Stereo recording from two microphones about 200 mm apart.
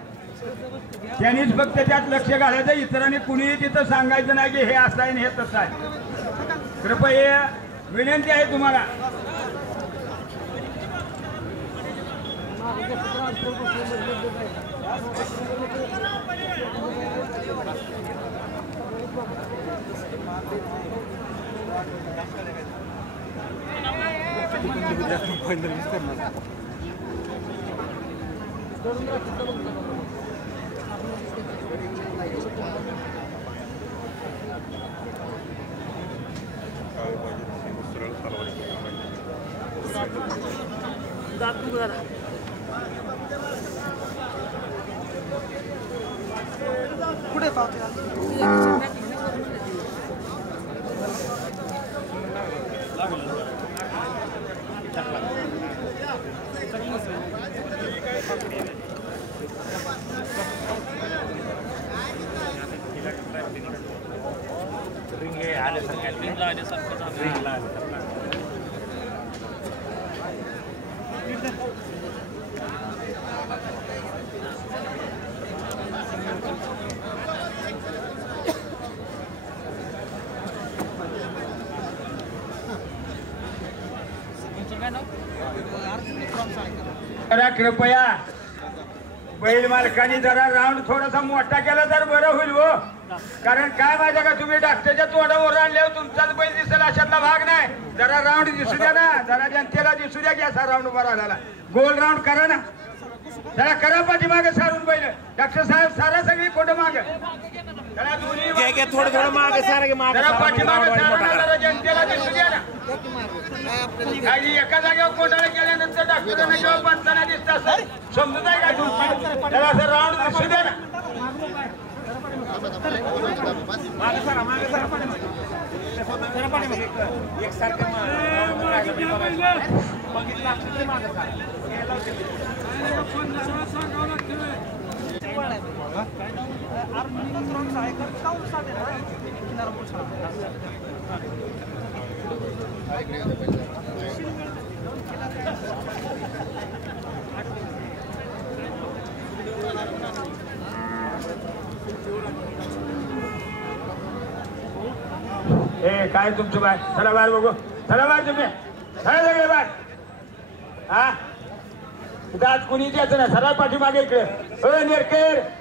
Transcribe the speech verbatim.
त्यांनीच फक्त त्यात लक्ष घालायचं, इतरांनी कुणीही तिथं सांगायचं नाही की हे असं आहे हे तसं आहे. कृपया विनंती आहे तुम्हाला. कुठे रिंग आल्यासारखं रिंगला आल्यासारखं रिंगला आल्यासारखं जरा कृपया बैल मालकांनी जरा राऊंड थोडासा मोठा केला तर बरं होईल हो. कारण काय माहिती का, तुम्ही डॉक्टरच्या तोंडावर आणल्यावर तुमचाच बैल दिसेल अशातला भाग नाही. जरा राऊंड दिसू द्या ना, जरा जनतेला दिसू द्या की असा राऊंड उभा राहिला. गोल राऊंड करा ना, जरा करा पाठीमागे सारून बैल. डॉक्टर साहेब सारा सगळी कोण माग जरा दोन्ही थोडं थोडं मागे सारा जरा पाठीमागे जरा जनतेला दिसू द्या ना. काही एका जागेवर कोंडाळा केल्यानंतर डॉक्टरांना किंवा पंचांना दिसतात समजत आहे काय तुमची. जरा असं राऊंड दिसू द्या ना. ए काय तुमचं बाय, चला बाहेर बघू, चला बाहेर तुम्ही, चला सगळे बाहेर. हा आज कुणी द्यायचं ना, सरळ पाठीमागे इकडे. हो नेरकर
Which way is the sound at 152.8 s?
15° left (ahead or behind).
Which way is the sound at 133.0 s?
10° left (ahead or behind).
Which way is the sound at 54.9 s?
10° left (ahead or behind).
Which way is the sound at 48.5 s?
20° left (ahead or behind).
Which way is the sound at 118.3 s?
10° left (ahead or behind).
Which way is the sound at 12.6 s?
10° left (ahead or behind).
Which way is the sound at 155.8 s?
10° left (ahead or behind).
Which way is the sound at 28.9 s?
15° left (ahead or behind).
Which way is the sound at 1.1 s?
10° left (ahead or behind).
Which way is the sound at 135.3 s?
10° left (ahead or behind).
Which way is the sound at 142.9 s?
10° left (ahead or behind).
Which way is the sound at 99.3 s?
10° left (ahead or behind).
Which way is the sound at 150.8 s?
20° left (ahead or behind).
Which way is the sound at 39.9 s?
15° left (ahead or behind).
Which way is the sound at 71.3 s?
15° left (ahead or behind).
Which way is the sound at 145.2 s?
5° left (ahead or behind).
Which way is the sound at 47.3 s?
20° left (ahead or behind).